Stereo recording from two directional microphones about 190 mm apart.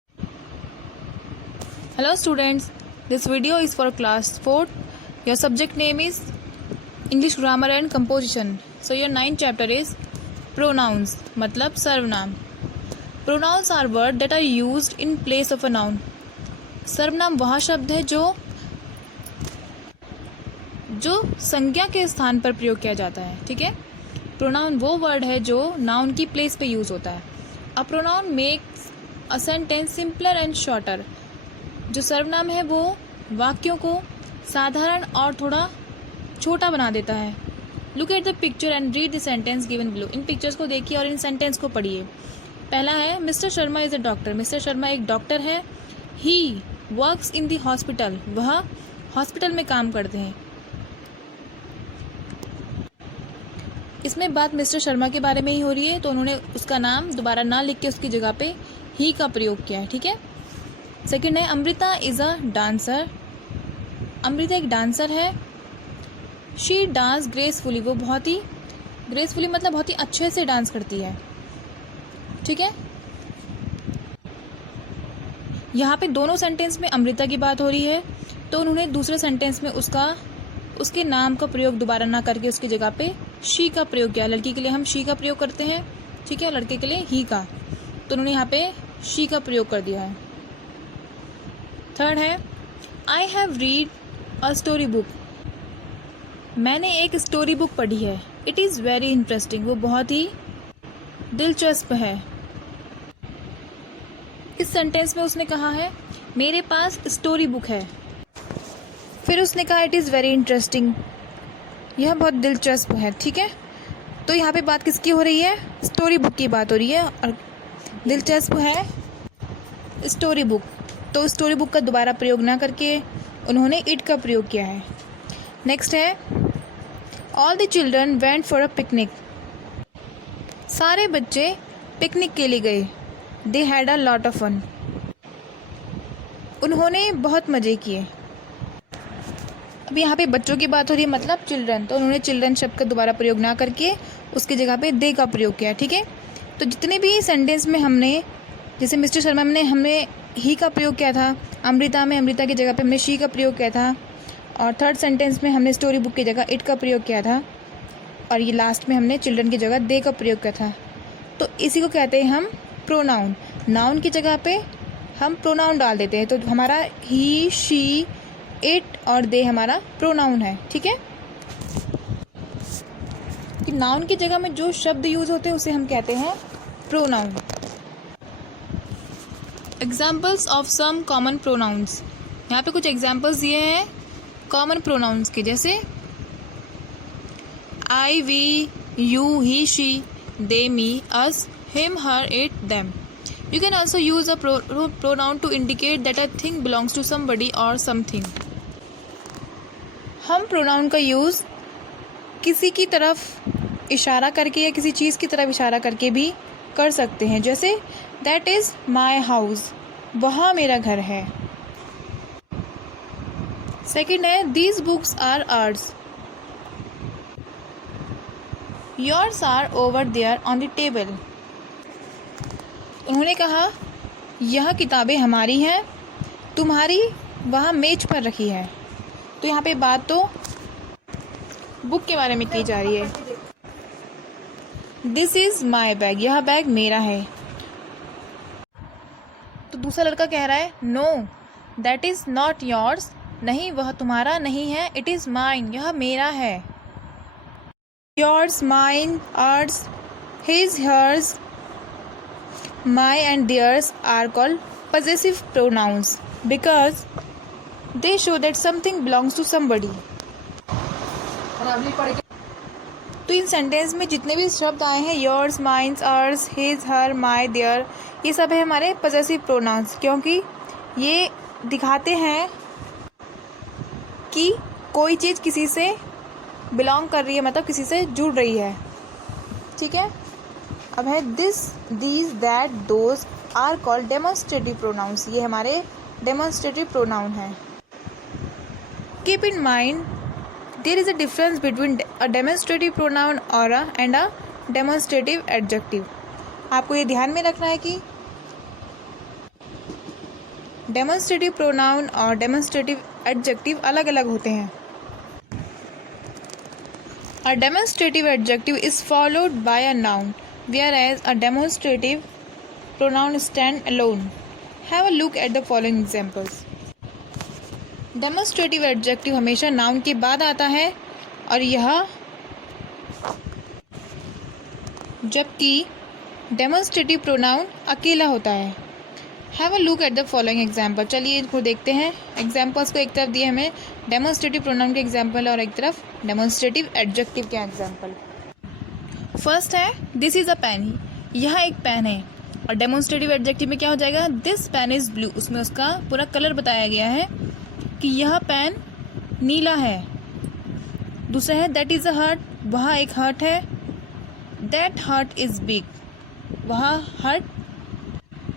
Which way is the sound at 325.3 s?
45° left (ahead or behind).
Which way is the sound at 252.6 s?
45° left (ahead or behind).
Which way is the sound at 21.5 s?
35° left (ahead or behind).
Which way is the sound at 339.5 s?
40° left (ahead or behind).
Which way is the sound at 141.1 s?
20° left (ahead or behind).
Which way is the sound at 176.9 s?
40° left (ahead or behind).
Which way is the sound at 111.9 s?
50° left (ahead or behind).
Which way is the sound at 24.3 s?
30° left (ahead or behind).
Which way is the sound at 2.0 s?
35° left (ahead or behind).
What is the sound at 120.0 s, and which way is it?
A woman's voice, 35° left (ahead or behind).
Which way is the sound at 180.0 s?
30° left (ahead or behind).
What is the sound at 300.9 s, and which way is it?
A woman's voice, 40° left (ahead or behind).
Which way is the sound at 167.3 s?
50° left (ahead or behind).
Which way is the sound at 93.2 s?
35° left (ahead or behind).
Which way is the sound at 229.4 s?
35° left (ahead or behind).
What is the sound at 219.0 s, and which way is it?
A woman's voice, 40° left (ahead or behind).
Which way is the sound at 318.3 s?
40° left (ahead or behind).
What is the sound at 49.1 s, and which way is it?
A woman's voice, 35° left (ahead or behind).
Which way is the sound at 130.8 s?
45° left (ahead or behind).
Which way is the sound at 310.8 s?
50° left (ahead or behind).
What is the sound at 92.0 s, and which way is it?
Speech, 80° left.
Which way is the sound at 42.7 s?
30° left (ahead or behind).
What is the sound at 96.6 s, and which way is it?
Speech, 30° left (ahead or behind).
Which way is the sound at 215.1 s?
45° left (ahead or behind).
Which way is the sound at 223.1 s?
45° left (ahead or behind).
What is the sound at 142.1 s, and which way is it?
Speech, 45° left (ahead or behind).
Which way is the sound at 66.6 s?
30° left (ahead or behind).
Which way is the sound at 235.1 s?
40° left (ahead or behind).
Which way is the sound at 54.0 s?
25° left (ahead or behind).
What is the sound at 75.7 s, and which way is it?
A woman's voice, 30° left (ahead or behind).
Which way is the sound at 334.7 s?
50° left (ahead or behind).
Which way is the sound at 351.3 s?
40° left (ahead or behind).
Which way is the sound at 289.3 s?
45° left (ahead or behind).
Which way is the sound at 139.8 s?
40° left (ahead or behind).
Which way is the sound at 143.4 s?
45° left (ahead or behind).